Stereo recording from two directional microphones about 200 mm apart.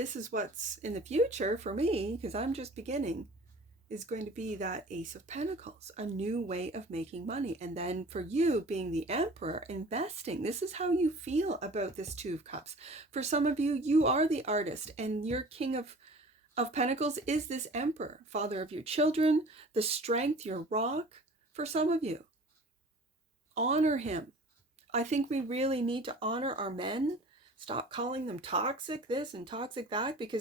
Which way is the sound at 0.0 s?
40° right (ahead or behind).